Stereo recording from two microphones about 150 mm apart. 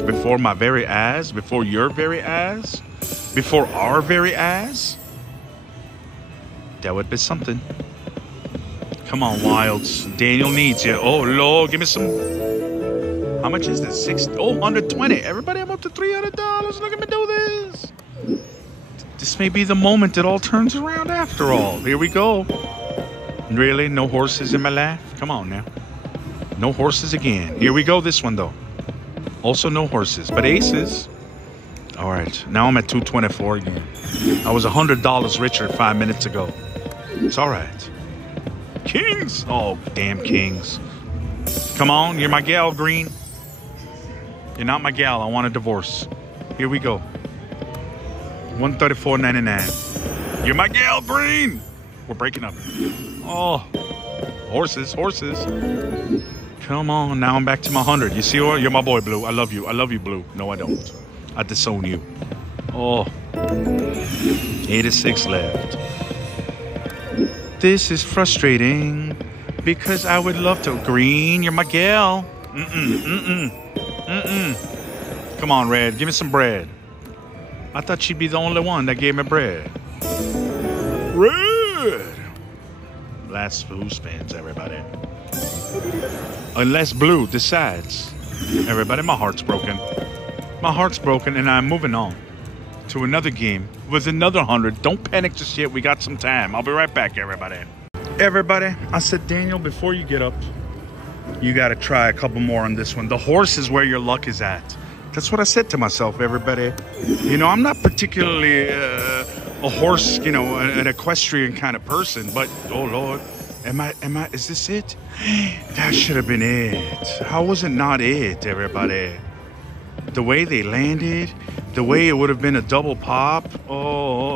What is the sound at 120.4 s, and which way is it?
Speech, 75° left (ahead or behind).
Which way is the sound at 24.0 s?
5° left (ahead or behind).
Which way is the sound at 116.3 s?
90° left.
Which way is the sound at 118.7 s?
5° left (ahead or behind).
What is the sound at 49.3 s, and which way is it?
Speech, 15° left (ahead or behind).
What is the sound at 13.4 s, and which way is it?
Speech, 15° left (ahead or behind).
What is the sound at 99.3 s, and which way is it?
Speech, 30° left (ahead or behind).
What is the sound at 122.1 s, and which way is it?
Speech, 5° left (ahead or behind).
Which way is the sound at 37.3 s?
10° left (ahead or behind).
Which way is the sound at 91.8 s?
Centre (ahead or behind).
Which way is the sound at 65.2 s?
5° right (ahead or behind).